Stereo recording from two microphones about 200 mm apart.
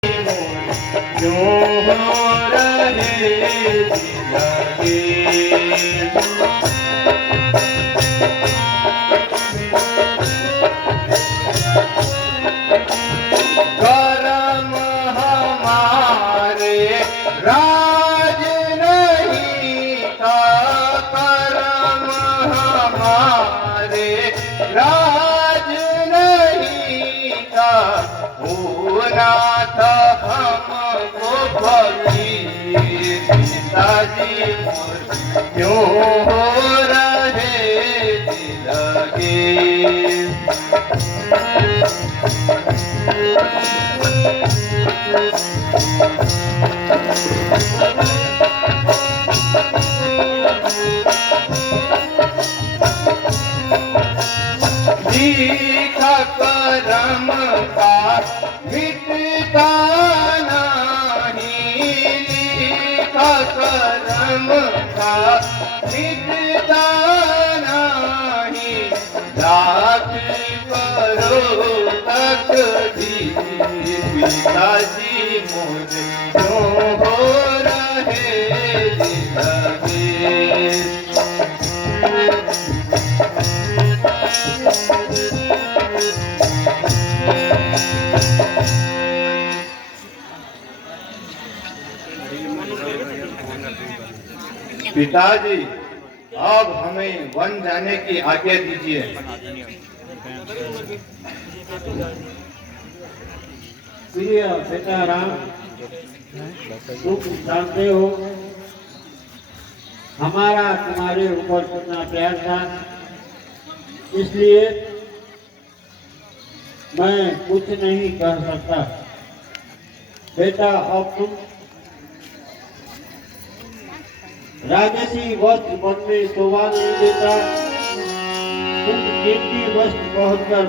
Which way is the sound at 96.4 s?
65° right (ahead or behind).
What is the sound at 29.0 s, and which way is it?
Music, 65° right (ahead or behind).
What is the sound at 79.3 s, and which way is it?
Music, 70° right (ahead or behind).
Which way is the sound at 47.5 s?
65° right (ahead or behind).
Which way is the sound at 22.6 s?
65° right (ahead or behind).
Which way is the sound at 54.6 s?
65° right (ahead or behind).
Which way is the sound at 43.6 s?
65° right (ahead or behind).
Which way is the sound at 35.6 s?
65° right (ahead or behind).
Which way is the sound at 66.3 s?
65° right (ahead or behind).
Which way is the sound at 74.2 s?
65° right (ahead or behind).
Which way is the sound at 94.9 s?
50° right (ahead or behind).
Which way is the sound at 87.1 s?
65° right (ahead or behind).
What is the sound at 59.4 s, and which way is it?
Music, 65° right (ahead or behind).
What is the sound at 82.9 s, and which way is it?
Music, 65° right (ahead or behind).